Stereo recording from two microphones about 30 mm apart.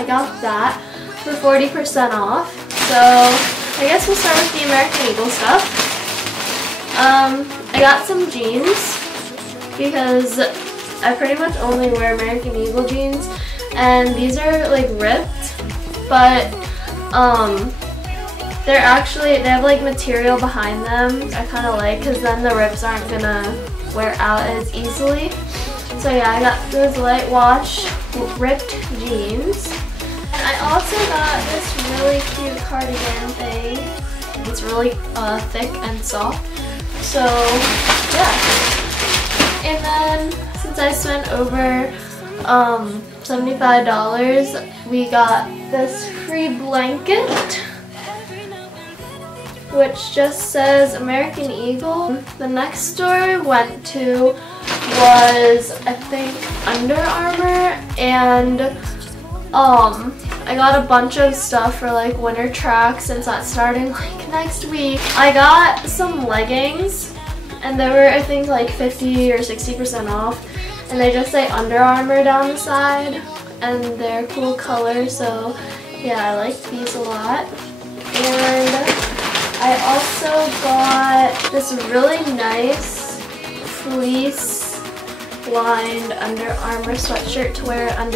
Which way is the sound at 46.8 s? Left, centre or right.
Centre.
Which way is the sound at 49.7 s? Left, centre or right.
Centre.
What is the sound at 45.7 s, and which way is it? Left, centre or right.
Music, centre.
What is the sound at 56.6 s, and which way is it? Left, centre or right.
A woman's voice, centre.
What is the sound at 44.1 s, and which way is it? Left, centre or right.
A woman's voice, centre.